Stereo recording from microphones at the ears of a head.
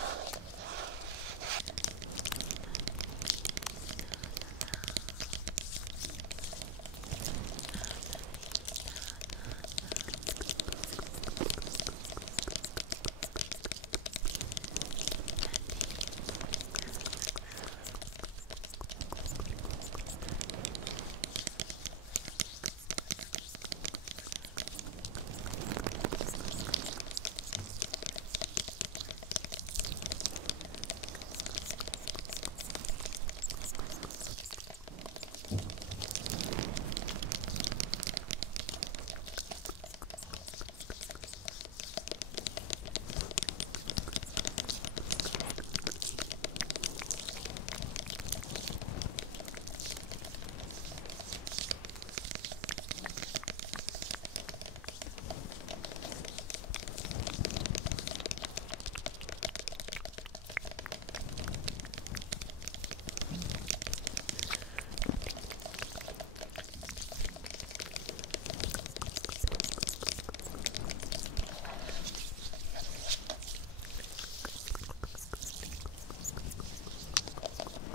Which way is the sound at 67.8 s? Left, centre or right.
Left.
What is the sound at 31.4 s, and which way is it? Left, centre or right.
Crumpling, left.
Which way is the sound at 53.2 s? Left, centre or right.
Right.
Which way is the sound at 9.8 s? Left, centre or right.
Left.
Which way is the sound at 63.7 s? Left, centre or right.
Right.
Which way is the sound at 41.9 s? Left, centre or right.
Left.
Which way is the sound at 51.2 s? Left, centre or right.
Right.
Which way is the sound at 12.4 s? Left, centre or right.
Left.